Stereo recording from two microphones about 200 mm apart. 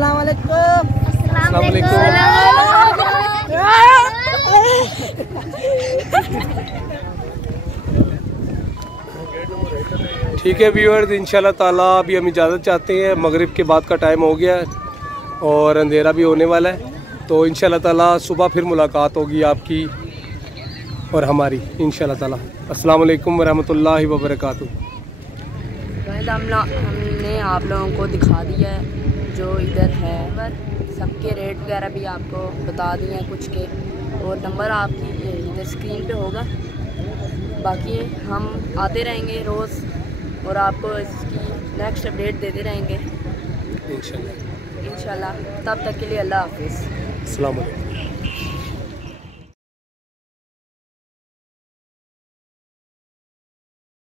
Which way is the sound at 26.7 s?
55° right (ahead or behind).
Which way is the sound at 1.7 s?
10° right (ahead or behind).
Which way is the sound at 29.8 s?
Centre (ahead or behind).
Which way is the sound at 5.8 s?
5° left (ahead or behind).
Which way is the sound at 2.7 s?
10° right (ahead or behind).